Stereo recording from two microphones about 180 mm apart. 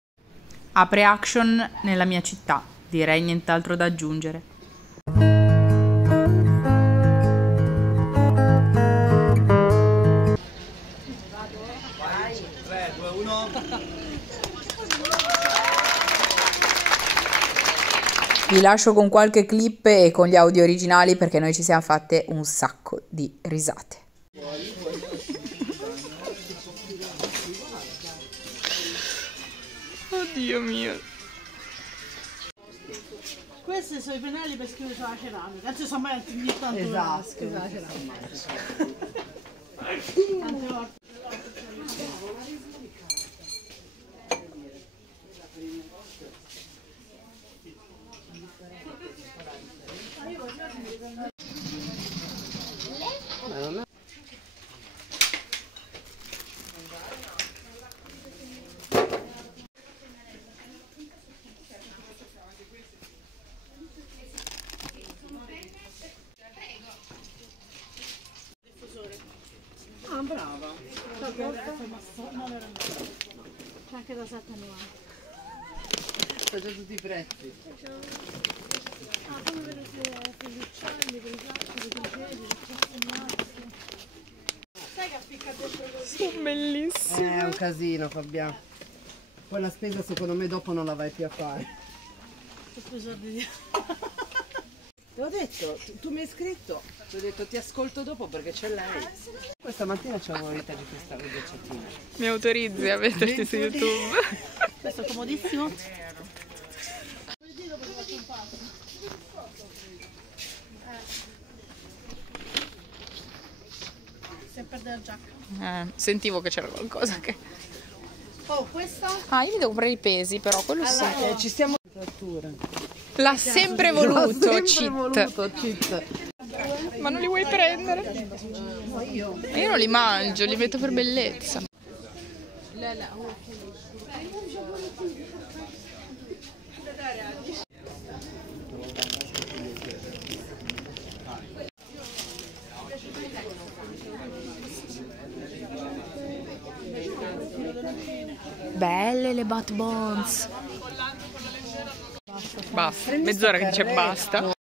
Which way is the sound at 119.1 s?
20° left (ahead or behind).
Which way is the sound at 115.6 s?
10° left (ahead or behind).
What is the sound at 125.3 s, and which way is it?
Speech, 10° right (ahead or behind).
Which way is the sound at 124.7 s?
5° left (ahead or behind).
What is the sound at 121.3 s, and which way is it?
Speech, 60° left (ahead or behind).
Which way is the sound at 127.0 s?
15° left (ahead or behind).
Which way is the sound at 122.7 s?
5° left (ahead or behind).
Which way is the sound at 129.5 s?
20° left (ahead or behind).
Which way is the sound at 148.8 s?
10° left (ahead or behind).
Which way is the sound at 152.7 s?
5° left (ahead or behind).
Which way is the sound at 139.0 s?
30° left (ahead or behind).